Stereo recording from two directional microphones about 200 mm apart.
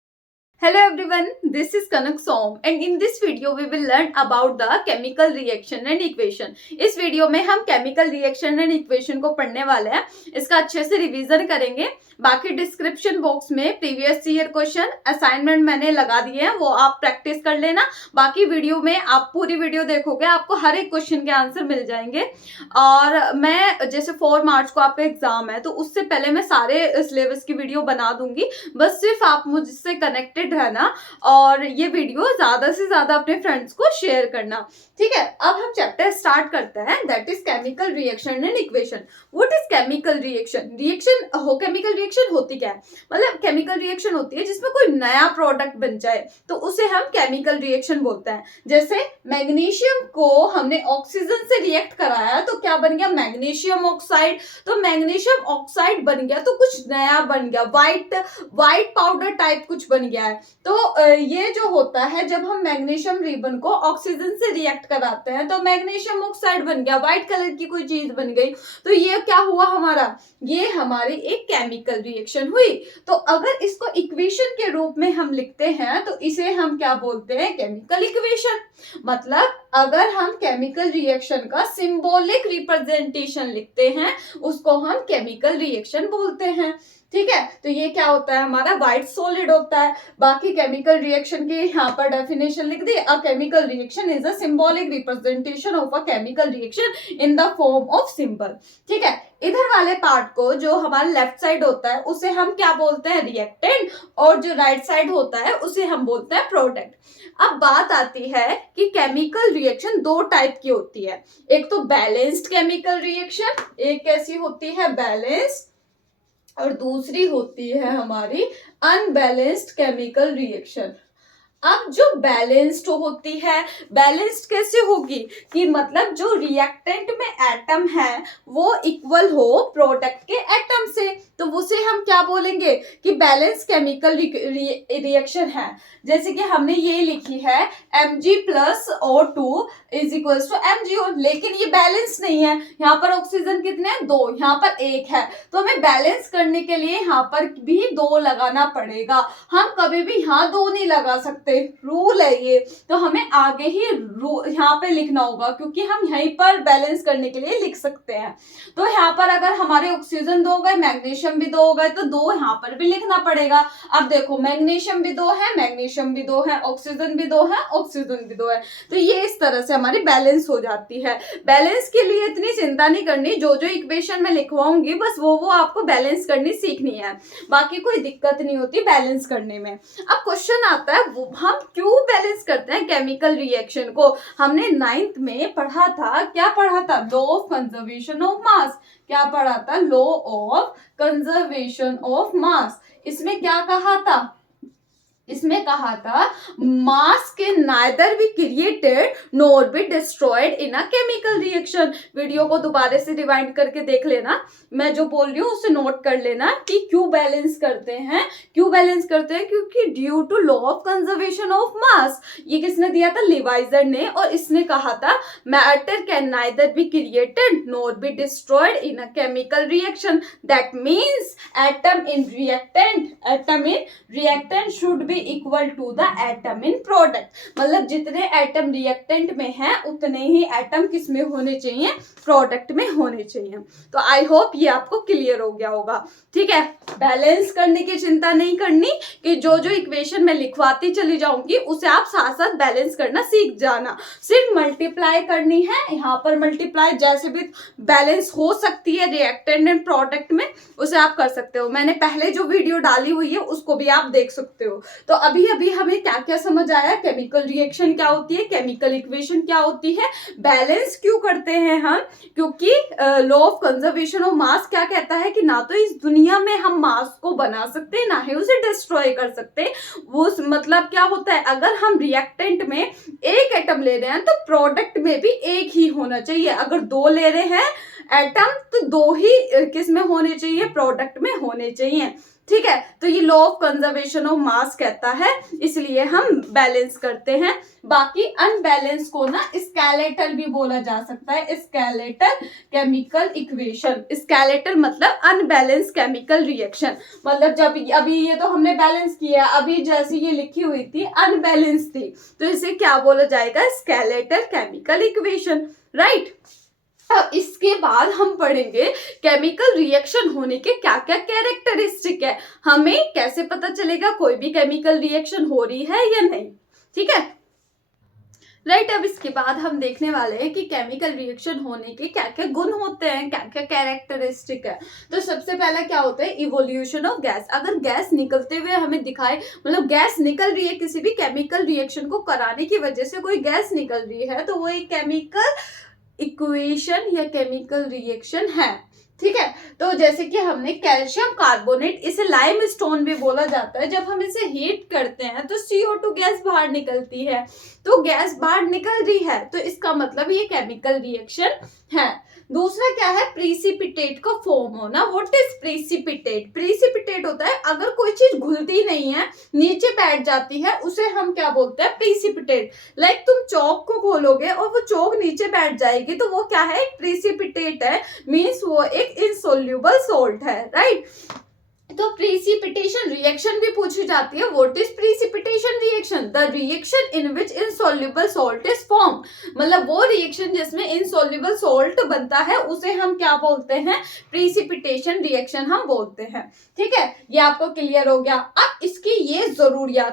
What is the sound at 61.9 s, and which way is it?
A woman's voice, 15° left (ahead or behind).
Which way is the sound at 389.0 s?
20° left (ahead or behind).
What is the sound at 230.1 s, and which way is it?
A woman's voice, 10° right (ahead or behind).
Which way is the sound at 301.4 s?
20° right (ahead or behind).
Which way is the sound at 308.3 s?
10° right (ahead or behind).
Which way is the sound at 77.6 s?
20° left (ahead or behind).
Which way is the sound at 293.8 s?
Centre (ahead or behind).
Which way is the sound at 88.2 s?
25° left (ahead or behind).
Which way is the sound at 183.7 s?
5° right (ahead or behind).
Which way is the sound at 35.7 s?
5° left (ahead or behind).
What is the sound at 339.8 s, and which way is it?
A woman's voice, 10° left (ahead or behind).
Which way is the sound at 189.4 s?
5° left (ahead or behind).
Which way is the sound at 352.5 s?
20° left (ahead or behind).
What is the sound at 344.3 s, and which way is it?
A woman's voice, 25° left (ahead or behind).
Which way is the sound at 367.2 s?
15° left (ahead or behind).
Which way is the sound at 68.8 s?
15° left (ahead or behind).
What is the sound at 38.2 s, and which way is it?
A woman's voice, 20° left (ahead or behind).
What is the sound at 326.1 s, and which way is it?
A woman's voice, 10° left (ahead or behind).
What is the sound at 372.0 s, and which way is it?
A woman's voice, 20° left (ahead or behind).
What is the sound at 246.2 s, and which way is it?
A woman's voice, 20° right (ahead or behind).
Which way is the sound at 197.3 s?
5° right (ahead or behind).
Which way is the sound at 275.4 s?
10° left (ahead or behind).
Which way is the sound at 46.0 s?
10° left (ahead or behind).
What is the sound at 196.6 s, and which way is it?
Speech, 10° left (ahead or behind).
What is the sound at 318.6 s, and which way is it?
A woman's voice, 5° left (ahead or behind).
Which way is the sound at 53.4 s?
25° left (ahead or behind).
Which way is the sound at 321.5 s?
15° left (ahead or behind).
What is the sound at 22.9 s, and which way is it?
A woman's voice, 5° left (ahead or behind).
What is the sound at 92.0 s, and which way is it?
A woman's voice, 20° left (ahead or behind).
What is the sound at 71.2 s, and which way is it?
A woman's voice, 30° left (ahead or behind).